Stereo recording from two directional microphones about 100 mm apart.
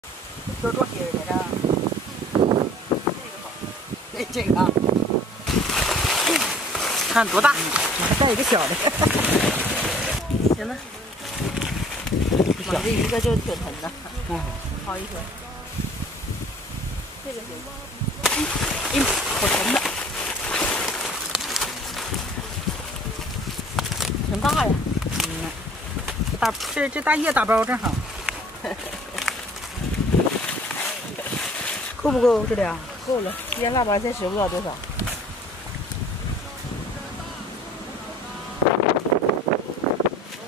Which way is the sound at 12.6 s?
Centre (ahead or behind).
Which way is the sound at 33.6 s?
40° left (ahead or behind).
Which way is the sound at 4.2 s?
Centre (ahead or behind).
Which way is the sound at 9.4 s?
10° left (ahead or behind).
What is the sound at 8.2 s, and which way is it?
Speech, 50° right (ahead or behind).